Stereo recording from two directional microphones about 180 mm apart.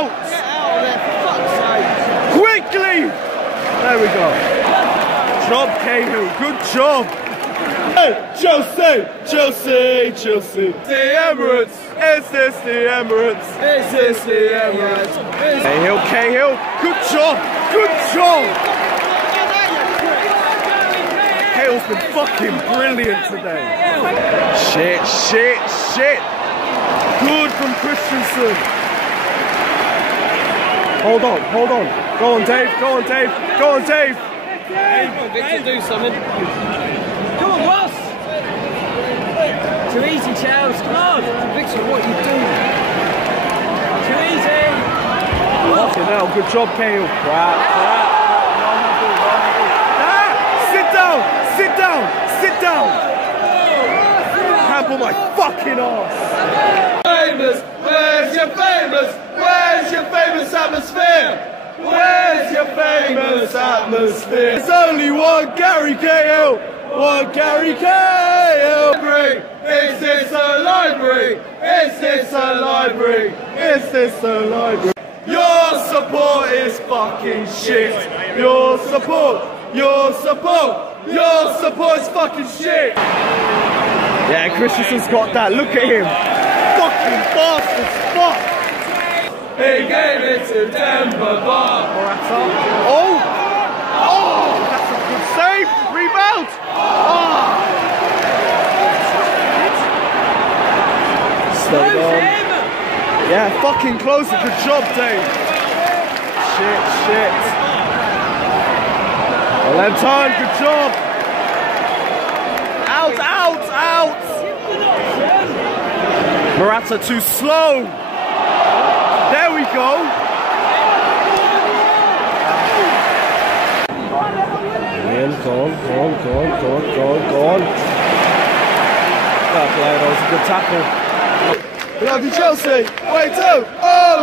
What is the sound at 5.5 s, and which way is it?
Speech, 5° left (ahead or behind).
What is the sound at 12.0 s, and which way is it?
Speech, 5° left (ahead or behind).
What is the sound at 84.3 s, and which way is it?
Speech, 5° left (ahead or behind).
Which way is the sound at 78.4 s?
5° left (ahead or behind).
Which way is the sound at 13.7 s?
40° right (ahead or behind).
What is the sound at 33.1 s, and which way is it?
Speech, 10° left (ahead or behind).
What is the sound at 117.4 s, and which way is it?
Speech, 10° left (ahead or behind).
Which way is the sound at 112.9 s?
10° left (ahead or behind).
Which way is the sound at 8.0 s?
40° left (ahead or behind).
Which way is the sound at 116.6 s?
Centre (ahead or behind).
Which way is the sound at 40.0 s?
55° right (ahead or behind).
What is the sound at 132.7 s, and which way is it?
Speech, 20° left (ahead or behind).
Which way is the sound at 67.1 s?
35° left (ahead or behind).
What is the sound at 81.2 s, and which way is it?
Speech, centre (ahead or behind).